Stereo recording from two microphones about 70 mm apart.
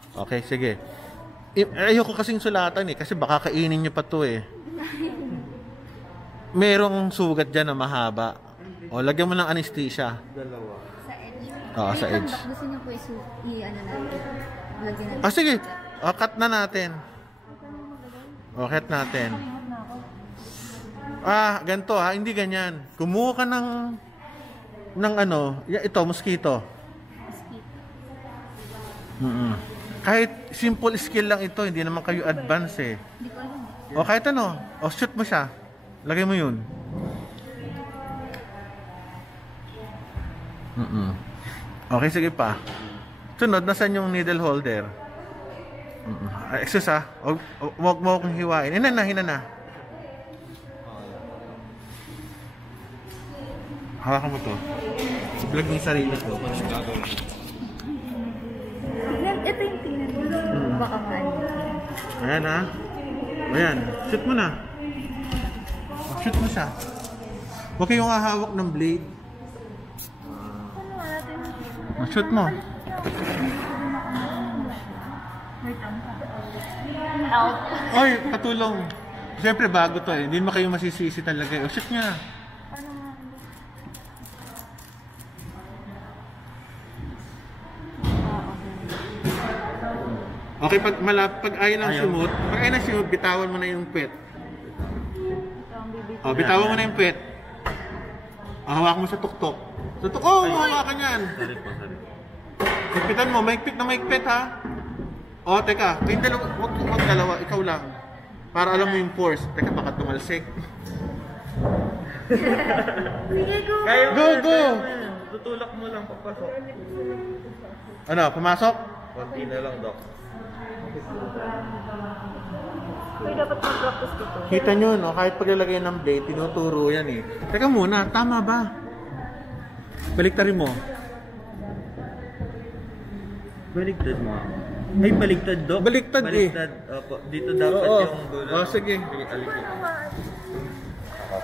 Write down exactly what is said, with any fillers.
Okay, sige. Ayoko kasing sulatan eh, kasi baka kainin nyo pa to eh. Merong sugat dyan na mahaba. O, lagyan mo ng anesthesia. Dalawa. Sa edge. Oo, sa edge. Gusto nyo po i-ano natin? Ah, sige. O, cut na natin. O, cut natin. Ah, ganito ha, hindi ganyan. Kumuha ka ng ng ano, ito, mosquito. Mosquito. Mm-mm. Kahit simple skill lang ito, hindi naman kayo advance eh. Hindi ko alam. O kahit ano, o shoot mo siya. Lagay mo yun. Mm-mm. Okay, sige pa. Sunod, nasan yung needle holder? Mm-mm. Ay, excuse ha, huwag mo akong hiwain. Hina na, hina na. Hawakan mo to. Vlog ng sarili ko. Ito yung tingnan mo. Baka maan. Ayan ha. Ayan. Shoot mo na. Shoot mo siya. Huwag kayong hahawak ng blade. Shoot mo. Oy, patulong. Siyempre bago to eh. Hindi mo kayo masisisi talaga eh. O, shoot niya. Okay, pag malap, pag ayaw ng simut, pag ayaw ng simut, bitawan mo na yung pet. Oh, bitawan mo na yung pet. Oh, hawakan mo sa tuktok. Tuktok, oh, hawakan yan. Sorry po, sorry. Higpitan mo, maigpit na maigpit ha. Oh, teka, kayong dalawa, wag, wag dalawa, ikaw lang. Para alam mo yung force. Teka, baka tumalsik. Sige, go! Go, go! Tutulak mo lang papasok. Ano, pumasok? Konti na lang, Doc. Kaya dapat mag-practice dito. Kita nyo, no? Kahit paglalagay ng blade, tinuturo yan eh. Teka muna, tama ba? Baliktarin mo. Baliktad mo. Ay, baliktad, Doc. Baliktad, baliktad eh. Opo, dito dapat oo, yung dulo. Oh, sige. Sige,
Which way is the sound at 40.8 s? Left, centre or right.
Centre.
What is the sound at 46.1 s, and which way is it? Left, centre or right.
A man's voice, centre.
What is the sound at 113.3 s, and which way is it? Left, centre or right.
A man's voice, centre.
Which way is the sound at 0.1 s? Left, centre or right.
Centre.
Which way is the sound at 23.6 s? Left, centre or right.
Left.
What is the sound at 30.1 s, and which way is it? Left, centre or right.
A man's voice, centre.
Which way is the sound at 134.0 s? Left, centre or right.
Centre.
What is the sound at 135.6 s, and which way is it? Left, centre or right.
A man's voice, centre.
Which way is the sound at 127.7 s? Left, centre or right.
Left.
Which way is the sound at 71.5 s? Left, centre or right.
Centre.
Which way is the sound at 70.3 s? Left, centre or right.
Centre.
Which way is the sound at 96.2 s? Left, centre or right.
Centre.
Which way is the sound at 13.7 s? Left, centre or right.
Centre.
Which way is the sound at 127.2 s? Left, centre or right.
Centre.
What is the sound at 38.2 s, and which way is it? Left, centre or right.
Music, centre.